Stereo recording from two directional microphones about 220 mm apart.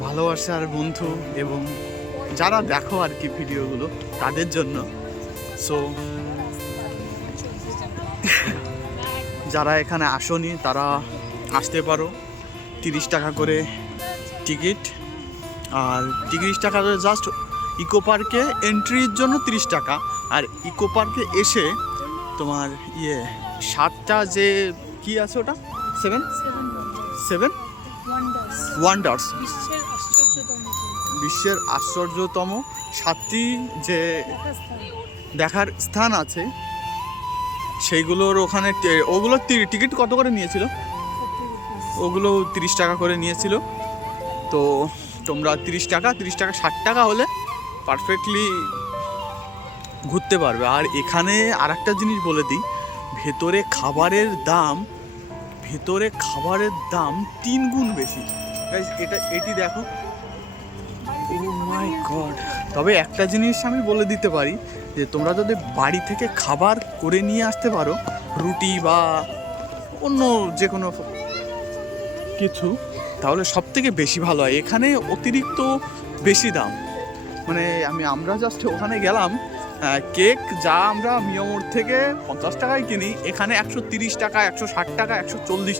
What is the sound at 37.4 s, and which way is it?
Music, centre (ahead or behind).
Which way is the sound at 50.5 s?
5° right (ahead or behind).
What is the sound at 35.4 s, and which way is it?
Speech, 5° right (ahead or behind).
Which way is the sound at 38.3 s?
5° right (ahead or behind).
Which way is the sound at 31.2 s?
15° right (ahead or behind).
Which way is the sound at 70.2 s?
5° right (ahead or behind).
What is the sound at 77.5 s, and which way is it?
Speech, 15° right (ahead or behind).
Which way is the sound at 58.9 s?
Centre (ahead or behind).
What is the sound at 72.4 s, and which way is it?
Speech, 30° right (ahead or behind).